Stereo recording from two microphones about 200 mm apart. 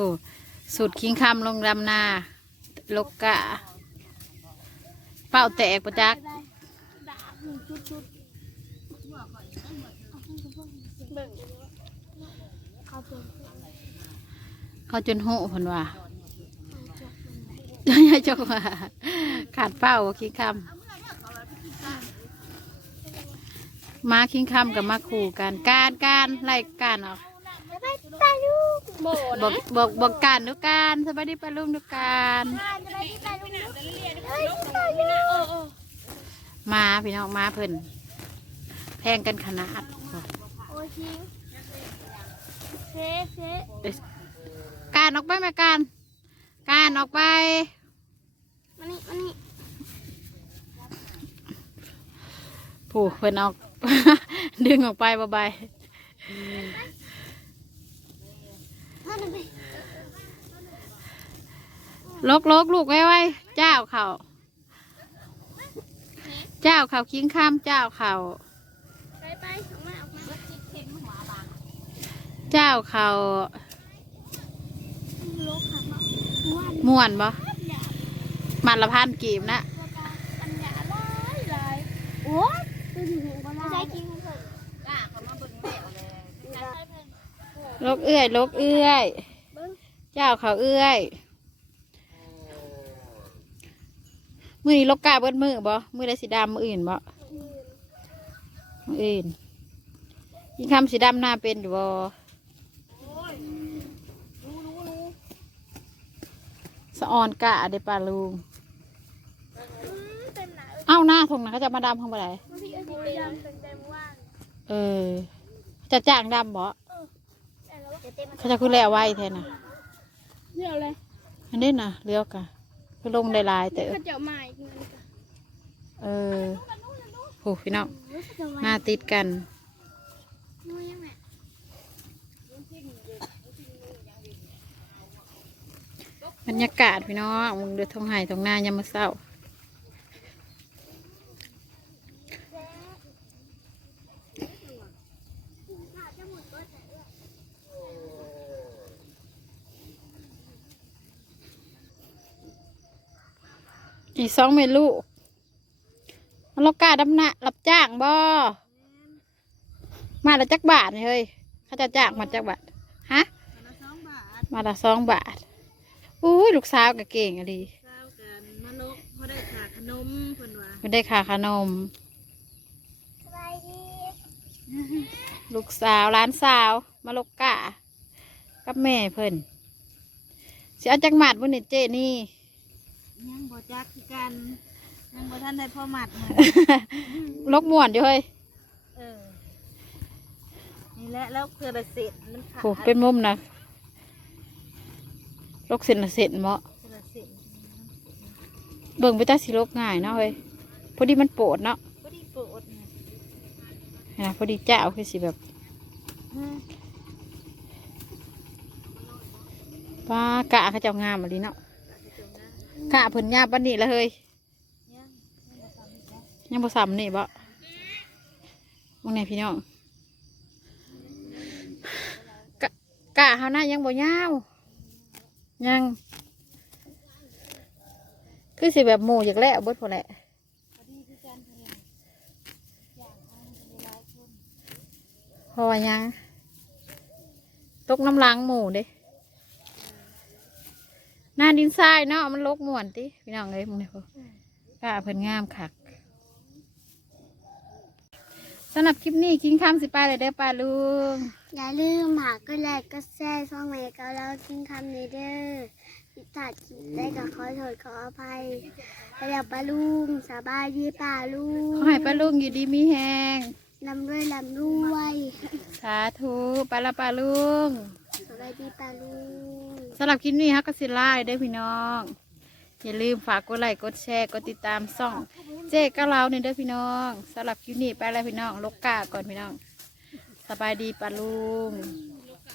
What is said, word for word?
สุดคิงคำลงดำนาลกกะเป้าแตกประจักเขาจนโหผลว่าอย่าจกว่าขาดเป้าคิงคำมาคิงคำกับมาขู่กันการการไล่การออกบอกบอกบอกการดูการสบายดีปลาลุงดูการมาพี่น้องมาเพิ่นแพงกันขนาดการออกไปไหมการการออกไปมานี่มานี่ผู้เพิ่นออกดึงออกไปบ่ใบลกลกลูกไว้ไว้เจ้าเขาเจ้าเขาคิงข้ามเจ้าเขาไปไปออกมาออกมาเจ้าเขาม่วนบ่มันละพันกีบนะโอ้ยลกเอื้อยลกเอื้อยเจ้าเขาเอื้อยมือนี้ลกกาเบิ้ลมือบ่มือได้สีดำมืออื่นบ่มืออื่นยิ่งทำสีดำหน้าเป็นอยู่บ่สะออนกะเดปลาลุงเอ้าหน้าทงนะเขาจะมาดำข้างบนไหนเออจะจ้างดำบ่เขาจะคือแล้วไว้แทนน่ะเลี้ยวเลยอันนี้น่ะเลี้ยวกันคือลงได้ลายแต่เขาจะมาอีกเออโหพี่น้องหน้าติดกันบรรยากาศพี่น้องมึงเดือดทองไห่ทองหน้ายามมื้อเช้าอีกสองเมลูกมันลูกกาดำหน้ารับจ้างบ่มาละจักบาทเฮ้ยเขาจะจ้างมาจักบาทฮะมาละสองบาทอุ้ยลูกสาวก็เก่งอะดีมาลกเขาได้ขาขนมคนว่าไม่ได้ขาขนมลูกสาวร้านสาวมาลูกกากับแม่เพิ่นเสียจักหมัดบนเน็ตเจนี่ยังบ่จักกันยังบ่ท่านได้พ่อหมัดลกม่วนอยู่เฮ้ยเออนี่แหละแล้วเกลือเสร็จมันขาดโอ้เป็นมุมนะลกเสร็จละเสร็จเหมาะเบิ่งไปตาสีลกง่ายเนาะเฮ้ยพอดีมันโปดเนาะพอดีโปดนะพอดีเจ้าคือสิแบบป้ากะเขาเจ้างามอะไรเนาะกะผลยาปันนี่ละเฮ้ยยังผสมนี่บ่มองไหนพี่น้องกะกะเขาหน้ายังบ่ยาวยังคือสิแบบหมูอยากแล้วเบิดพอแหละพอยังตกน้ำล้างหมูเด้หน้าดินทรายเนาะมันลกม่วนติพี่น้องเลยมึงเนี่ยพอกะเพิ่นงามคักสำหรับคลิปนี้กินข้ามสิไปเลยเด้อป้าลุงอย่าลืมหากก็แลกก็แซ่ช่องใหม่ก็แล้วกินข้ามนี้เด้อพิจารกินได้ก็ขอโทษขออภัยแล้วป้าลุงสบายดีป้าลุงขอให้ป้าลุงอยู่ดีมีแหงลำรวยลำรวยสาธุป้าละป้าลุงสบายดีป้าลุงสำหรับคลิปนี้ฮะก็สิไล่ได้พี่น้องอย่าลืมฝากกดไลค์กดแชร์กดติดตามช่องเจ๊ก็เราเนี่ยเด้อพี่น้องสำหรับคลิปนี้ไปแล้วพี่น้องลกกาก่อนพี่น้องสบายดีป้าลุง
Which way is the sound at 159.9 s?
10° left (ahead or behind).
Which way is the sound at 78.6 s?
Centre (ahead or behind).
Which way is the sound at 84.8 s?
30° right (ahead or behind).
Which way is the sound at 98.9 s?
5° right (ahead or behind).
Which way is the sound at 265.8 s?
5° right (ahead or behind).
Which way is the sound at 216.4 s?
5° right (ahead or behind).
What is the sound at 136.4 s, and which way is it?
Speech, centre (ahead or behind).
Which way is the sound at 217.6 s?
55° left (ahead or behind).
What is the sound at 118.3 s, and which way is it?
Speech, 5° right (ahead or behind).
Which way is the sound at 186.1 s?
5° right (ahead or behind).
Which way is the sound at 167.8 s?
45° left (ahead or behind).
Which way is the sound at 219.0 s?
Centre (ahead or behind).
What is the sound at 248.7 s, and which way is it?
Speech, 10° right (ahead or behind).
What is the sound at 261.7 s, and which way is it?
Speech, 10° right (ahead or behind).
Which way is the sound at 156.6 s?
Centre (ahead or behind).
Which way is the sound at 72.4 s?
Centre (ahead or behind).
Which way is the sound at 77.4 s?
30° right (ahead or behind).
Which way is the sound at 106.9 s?
5° right (ahead or behind).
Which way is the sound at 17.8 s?
5° right (ahead or behind).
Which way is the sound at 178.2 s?
5° left (ahead or behind).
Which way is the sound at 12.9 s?
20° left (ahead or behind).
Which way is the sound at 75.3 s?
20° right (ahead or behind).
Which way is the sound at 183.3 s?
15° left (ahead or behind).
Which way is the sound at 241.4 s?
5° left (ahead or behind).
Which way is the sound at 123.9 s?
45° right (ahead or behind).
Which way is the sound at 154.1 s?
5° right (ahead or behind).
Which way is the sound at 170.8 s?
Centre (ahead or behind).